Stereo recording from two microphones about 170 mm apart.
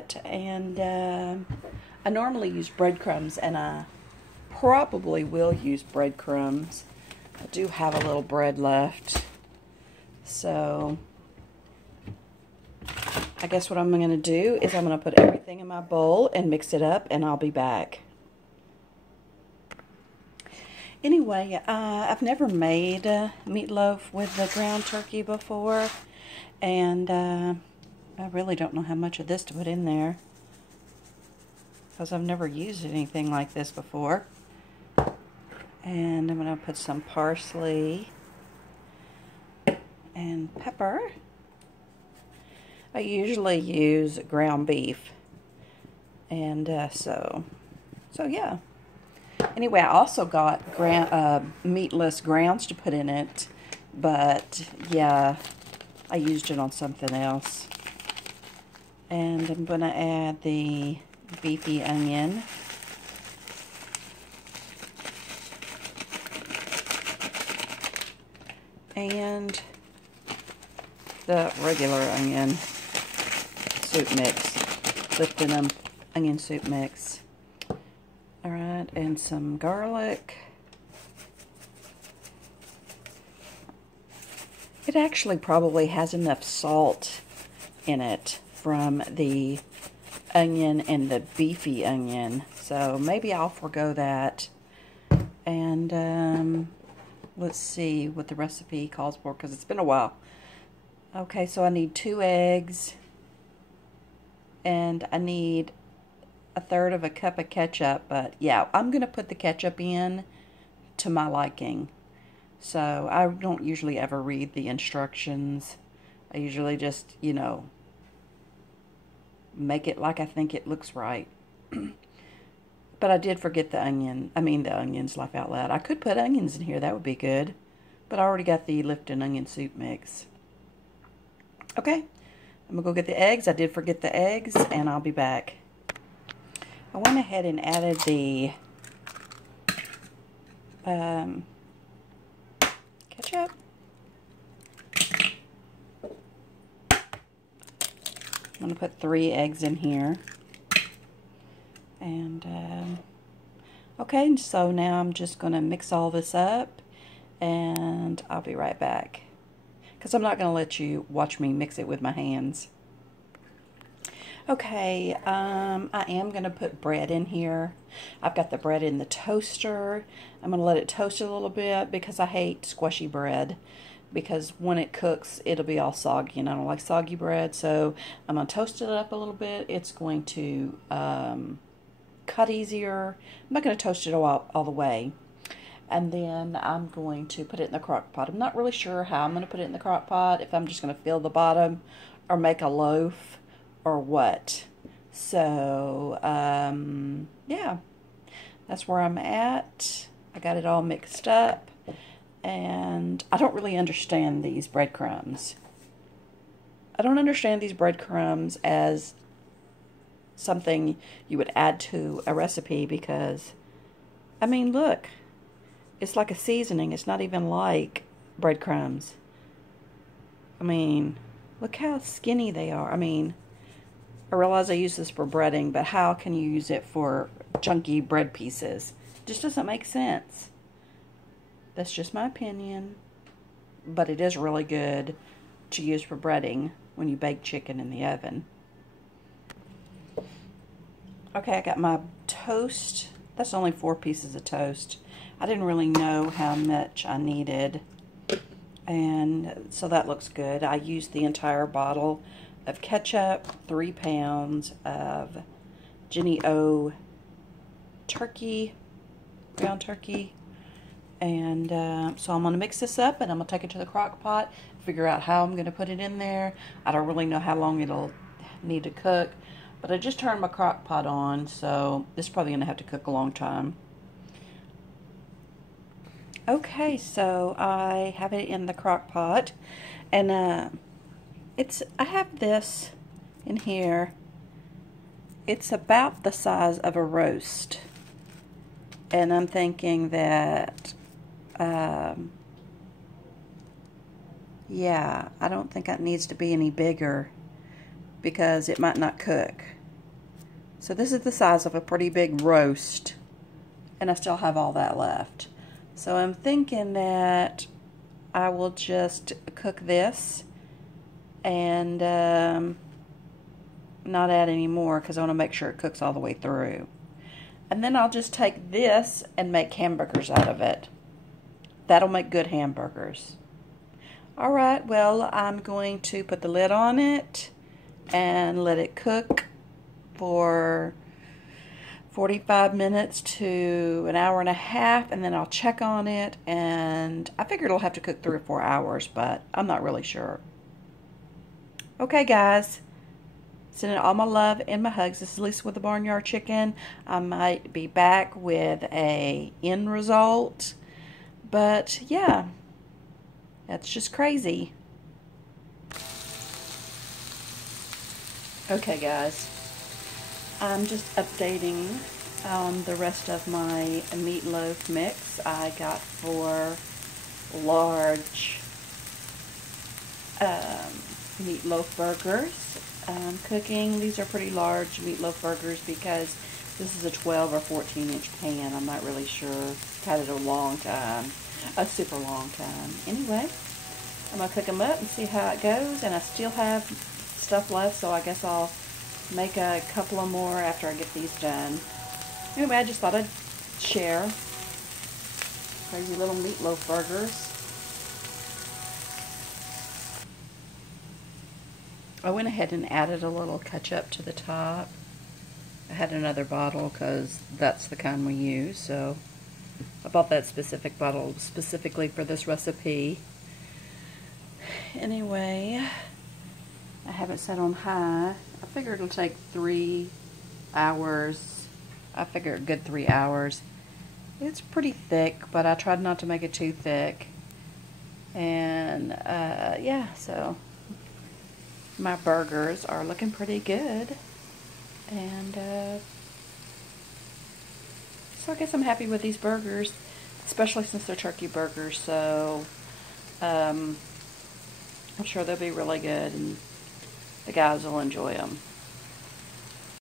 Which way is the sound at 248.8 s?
5° left (ahead or behind).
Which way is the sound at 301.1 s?
15° left (ahead or behind).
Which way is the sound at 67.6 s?
15° right (ahead or behind).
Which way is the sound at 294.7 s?
20° left (ahead or behind).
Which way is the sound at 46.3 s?
Centre (ahead or behind).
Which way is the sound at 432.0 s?
Centre (ahead or behind).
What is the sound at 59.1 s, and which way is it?
Speech, centre (ahead or behind).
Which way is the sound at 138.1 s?
Centre (ahead or behind).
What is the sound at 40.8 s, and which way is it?
Speech, 5° right (ahead or behind).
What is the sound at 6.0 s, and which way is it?
Speech, 30° left (ahead or behind).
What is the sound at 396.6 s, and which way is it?
Frying, 15° left (ahead or behind).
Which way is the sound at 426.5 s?
5° right (ahead or behind).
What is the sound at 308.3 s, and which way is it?
A woman's voice, 5° left (ahead or behind).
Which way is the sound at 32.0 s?
5° left (ahead or behind).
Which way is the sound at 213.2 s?
5° left (ahead or behind).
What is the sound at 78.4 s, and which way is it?
Speech, centre (ahead or behind).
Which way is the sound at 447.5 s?
Centre (ahead or behind).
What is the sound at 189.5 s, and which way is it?
Speech, centre (ahead or behind).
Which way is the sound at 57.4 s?
50° left (ahead or behind).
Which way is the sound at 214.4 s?
Centre (ahead or behind).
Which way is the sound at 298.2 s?
15° left (ahead or behind).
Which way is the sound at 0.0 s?
5° right (ahead or behind).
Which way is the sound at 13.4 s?
5° right (ahead or behind).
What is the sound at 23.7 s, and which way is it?
Speech, centre (ahead or behind).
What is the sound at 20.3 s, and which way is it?
Speech, 10° left (ahead or behind).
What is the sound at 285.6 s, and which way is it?
Speech, 5° left (ahead or behind).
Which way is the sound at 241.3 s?
10° left (ahead or behind).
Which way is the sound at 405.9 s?
Centre (ahead or behind).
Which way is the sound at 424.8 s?
5° right (ahead or behind).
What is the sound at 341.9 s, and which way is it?
Speech, 5° left (ahead or behind).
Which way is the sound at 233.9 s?
5° left (ahead or behind).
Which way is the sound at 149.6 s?
15° right (ahead or behind).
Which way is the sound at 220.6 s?
Centre (ahead or behind).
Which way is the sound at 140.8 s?
Centre (ahead or behind).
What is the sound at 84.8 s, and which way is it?
Speech, centre (ahead or behind).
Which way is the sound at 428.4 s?
5° right (ahead or behind).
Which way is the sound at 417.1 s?
15° right (ahead or behind).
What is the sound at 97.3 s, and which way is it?
Speech, centre (ahead or behind).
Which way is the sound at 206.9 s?
5° right (ahead or behind).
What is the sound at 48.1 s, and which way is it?
Speech, centre (ahead or behind).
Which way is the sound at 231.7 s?
5° left (ahead or behind).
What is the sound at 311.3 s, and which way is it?
A woman's voice, 5° left (ahead or behind).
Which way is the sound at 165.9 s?
Centre (ahead or behind).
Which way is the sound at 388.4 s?
5° left (ahead or behind).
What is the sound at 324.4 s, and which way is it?
A woman's voice, 5° left (ahead or behind).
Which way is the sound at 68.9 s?
5° right (ahead or behind).